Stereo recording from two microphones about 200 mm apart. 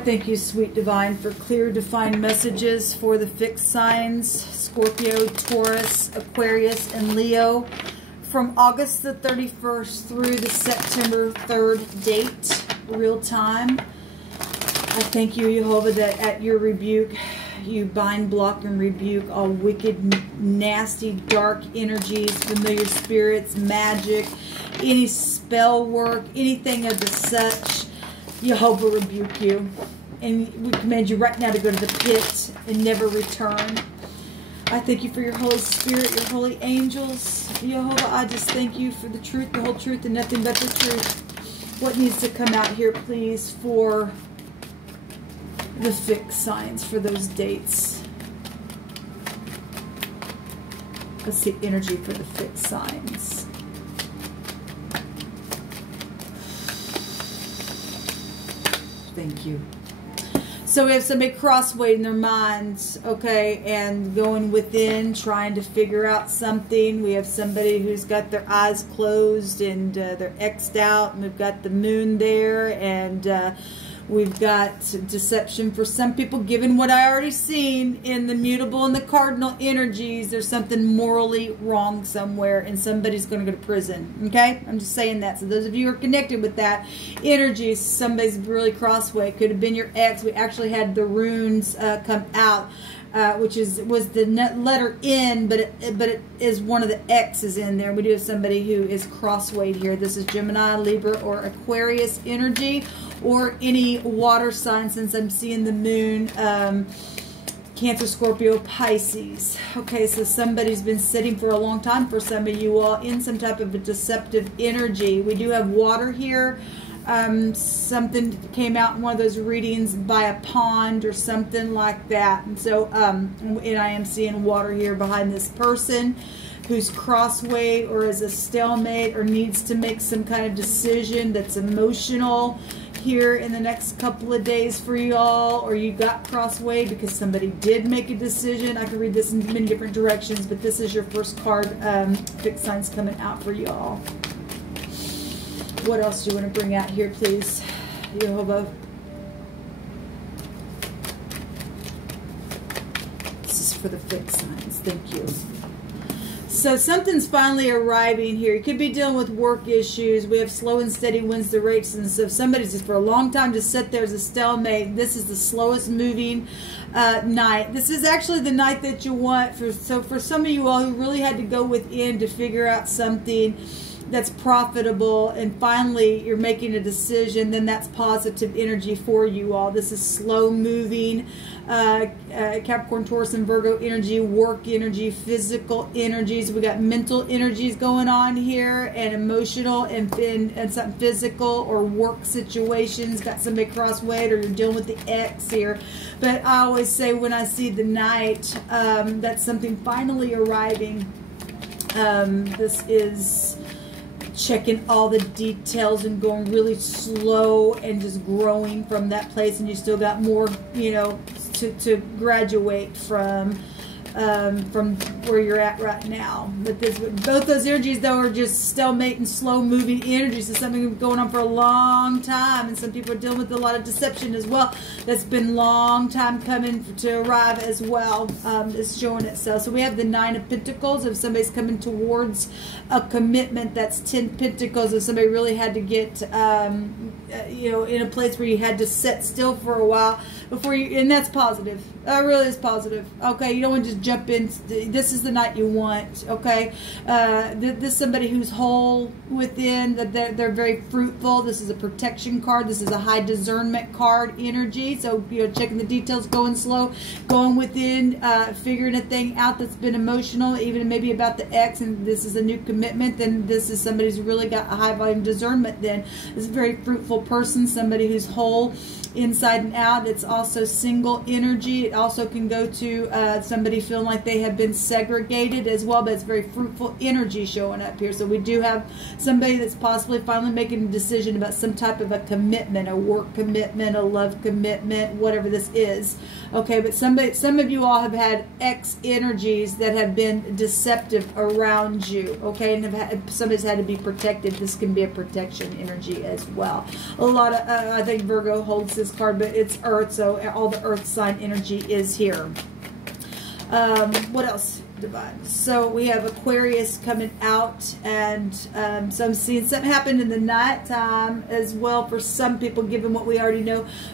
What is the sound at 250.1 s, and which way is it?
Music, 30° left (ahead or behind).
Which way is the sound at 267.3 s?
30° left (ahead or behind).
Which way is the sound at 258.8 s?
30° left (ahead or behind).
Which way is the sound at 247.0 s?
30° left (ahead or behind).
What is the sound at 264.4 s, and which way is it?
Music, 30° left (ahead or behind).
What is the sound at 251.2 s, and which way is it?
A woman's voice, 65° left (ahead or behind).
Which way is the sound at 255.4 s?
30° left (ahead or behind).